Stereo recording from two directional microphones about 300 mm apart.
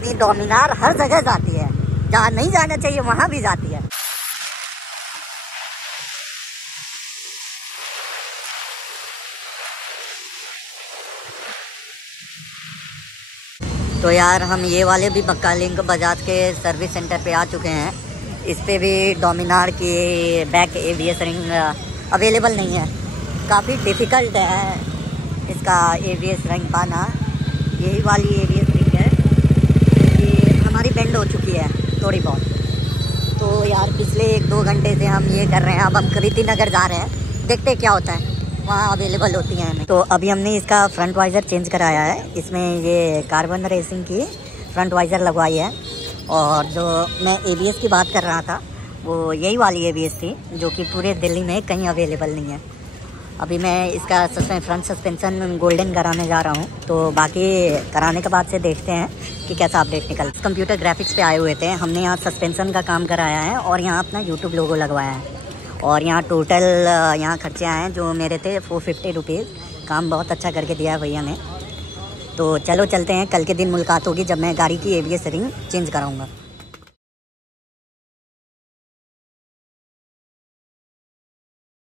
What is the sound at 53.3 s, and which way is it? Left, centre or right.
Speech, centre.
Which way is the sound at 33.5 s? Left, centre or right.
Right.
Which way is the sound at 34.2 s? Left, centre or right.
Centre.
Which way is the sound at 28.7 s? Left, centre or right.
Centre.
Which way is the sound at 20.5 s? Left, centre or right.
Centre.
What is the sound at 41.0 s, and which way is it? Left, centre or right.
A woman's voice, centre.